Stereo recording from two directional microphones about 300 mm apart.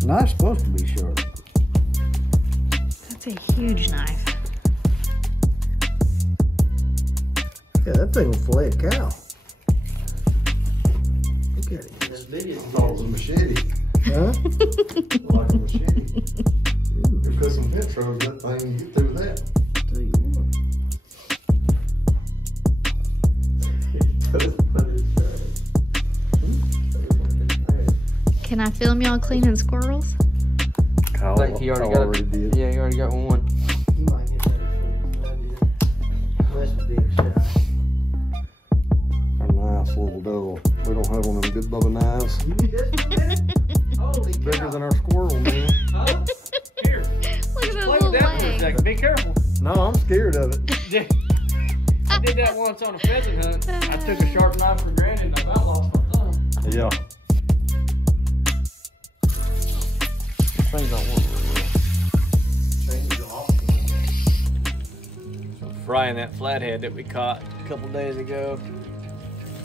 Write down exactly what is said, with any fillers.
Knife's supposed to be sharp. That's a huge knife. Yeah, that thing will fillet a cow. Look at it. As big as oh, a machete. Huh? Like a machete. Ooh. You put some petrol, that thing, you get through that. Tell you what. Can I film y'all cleaning squirrels? I think he already, got already did. Yeah, he already got one. You might get that. That's a big shot. A nice little doe. We don't have one of them good Bubba knives. You need this one, man? Holy cow. Bigger than our squirrel, man. Huh? Here. Look at that little leg. Be careful. No, I'm scared of it. I did that once on a pheasant hunt. I took a sharp knife for granted and I about lost my thumb. Yeah. Things don't work really well. So frying that flathead that we caught a couple days ago.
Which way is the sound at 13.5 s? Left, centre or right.
Centre.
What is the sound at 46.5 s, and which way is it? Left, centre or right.
Music, centre.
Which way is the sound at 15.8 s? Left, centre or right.
Centre.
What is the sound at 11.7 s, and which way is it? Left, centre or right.
Speech, centre.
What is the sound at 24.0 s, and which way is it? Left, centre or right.
Music, centre.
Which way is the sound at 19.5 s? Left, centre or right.
Centre.